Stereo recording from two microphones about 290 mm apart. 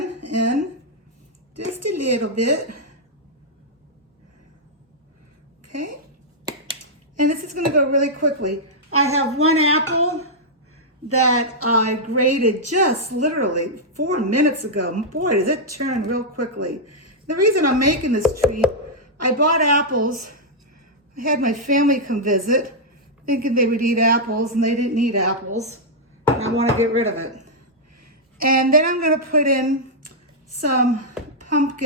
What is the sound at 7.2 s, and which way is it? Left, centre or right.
A woman's voice, right.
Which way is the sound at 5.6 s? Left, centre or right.
Right.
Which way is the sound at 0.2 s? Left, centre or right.
Right.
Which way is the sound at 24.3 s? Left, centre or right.
Right.